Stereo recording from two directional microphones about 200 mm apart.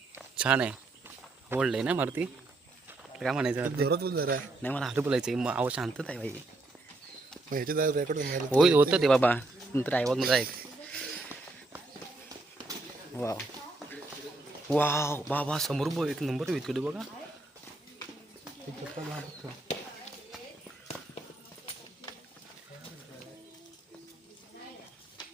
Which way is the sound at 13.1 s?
10° left (ahead or behind).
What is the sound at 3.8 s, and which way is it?
Speech, 50° right (ahead or behind).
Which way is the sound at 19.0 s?
25° right (ahead or behind).